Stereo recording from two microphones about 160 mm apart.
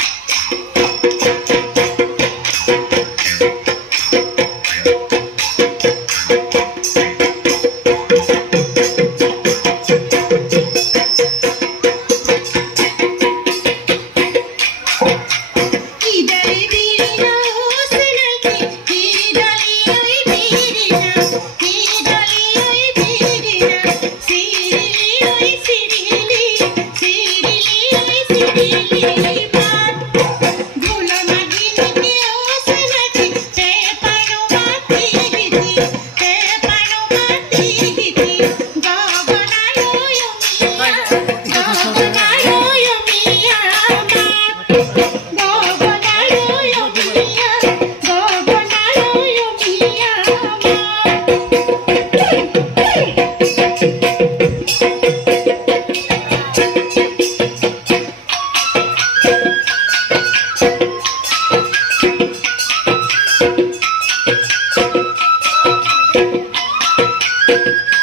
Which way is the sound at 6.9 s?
15° right (ahead or behind).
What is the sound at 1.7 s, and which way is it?
Music, 15° right (ahead or behind).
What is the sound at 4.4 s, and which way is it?
Music, 15° right (ahead or behind).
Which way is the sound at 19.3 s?
20° right (ahead or behind).